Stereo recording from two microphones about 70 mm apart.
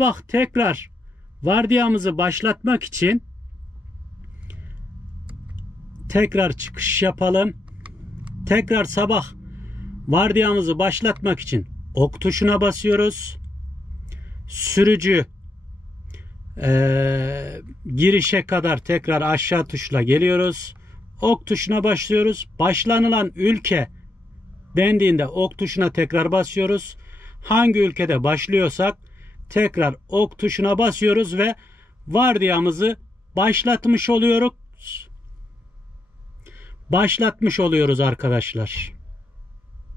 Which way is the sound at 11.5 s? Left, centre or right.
Right.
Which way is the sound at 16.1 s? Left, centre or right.
Right.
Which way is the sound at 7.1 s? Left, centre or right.
Right.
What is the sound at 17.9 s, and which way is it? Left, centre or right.
Speech, right.